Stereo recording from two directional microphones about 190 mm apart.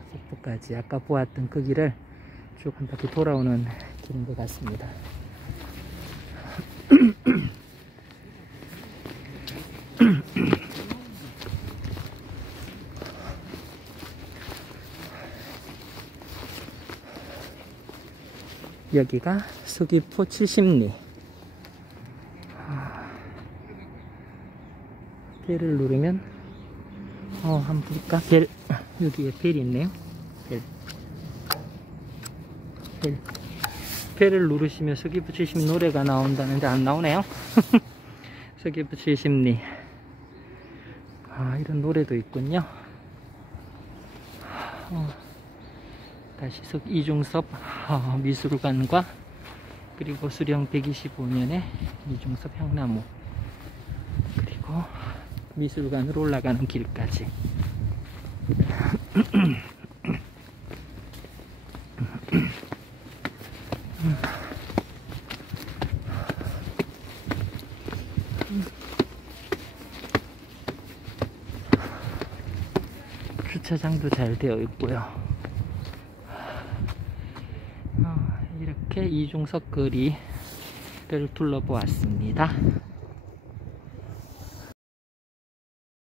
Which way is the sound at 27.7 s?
20° right (ahead or behind).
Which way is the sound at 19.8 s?
25° right (ahead or behind).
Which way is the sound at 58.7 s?
15° right (ahead or behind).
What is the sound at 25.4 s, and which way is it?
Speech, 5° left (ahead or behind).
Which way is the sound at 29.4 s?
Centre (ahead or behind).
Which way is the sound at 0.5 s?
10° right (ahead or behind).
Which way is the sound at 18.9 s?
15° right (ahead or behind).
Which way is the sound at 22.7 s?
10° right (ahead or behind).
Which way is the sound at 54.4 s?
5° right (ahead or behind).